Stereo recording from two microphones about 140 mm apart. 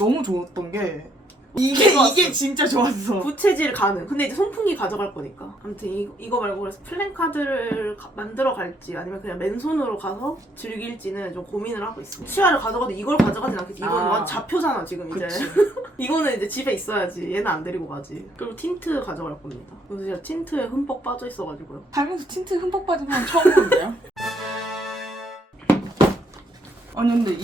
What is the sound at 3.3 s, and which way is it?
Speech, 10° left (ahead or behind).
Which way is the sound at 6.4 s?
10° left (ahead or behind).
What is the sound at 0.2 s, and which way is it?
Speech, 25° right (ahead or behind).